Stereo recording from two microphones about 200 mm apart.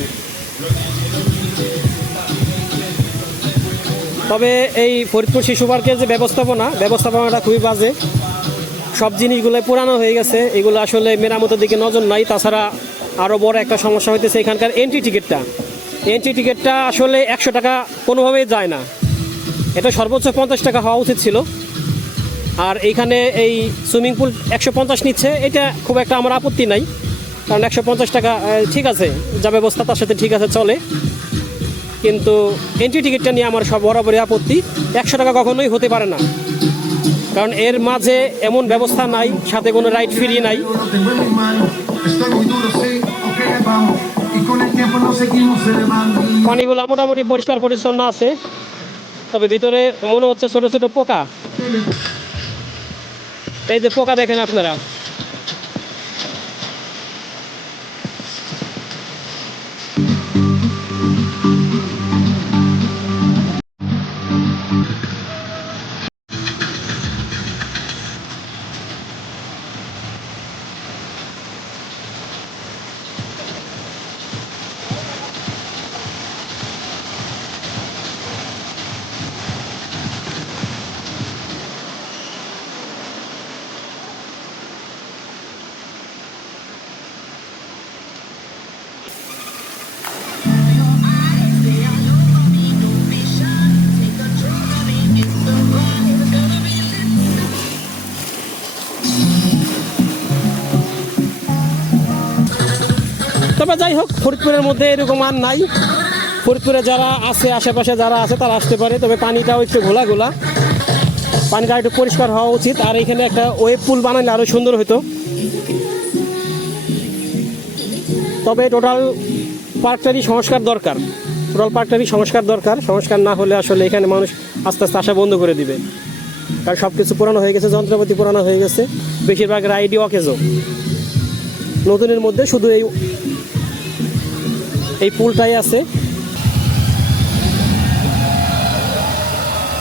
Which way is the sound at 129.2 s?
10° left (ahead or behind).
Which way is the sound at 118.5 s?
15° left (ahead or behind).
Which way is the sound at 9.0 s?
10° left (ahead or behind).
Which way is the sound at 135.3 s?
20° left (ahead or behind).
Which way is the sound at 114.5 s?
Centre (ahead or behind).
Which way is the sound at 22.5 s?
Centre (ahead or behind).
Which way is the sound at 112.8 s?
30° left (ahead or behind).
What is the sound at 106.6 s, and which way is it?
Speech, 25° left (ahead or behind).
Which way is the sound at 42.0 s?
Centre (ahead or behind).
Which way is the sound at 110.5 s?
45° left (ahead or behind).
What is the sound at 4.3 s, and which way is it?
Speech, 10° left (ahead or behind).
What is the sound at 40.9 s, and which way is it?
Music, 10° right (ahead or behind).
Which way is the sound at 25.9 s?
5° right (ahead or behind).